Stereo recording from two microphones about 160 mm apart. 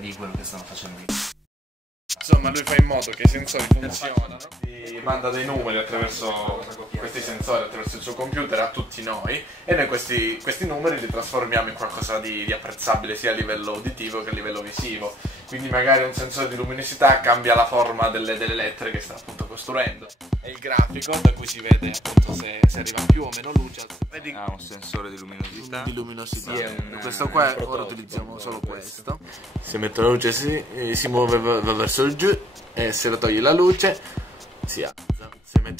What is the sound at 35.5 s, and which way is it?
Music, centre (ahead or behind).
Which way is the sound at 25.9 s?
25° right (ahead or behind).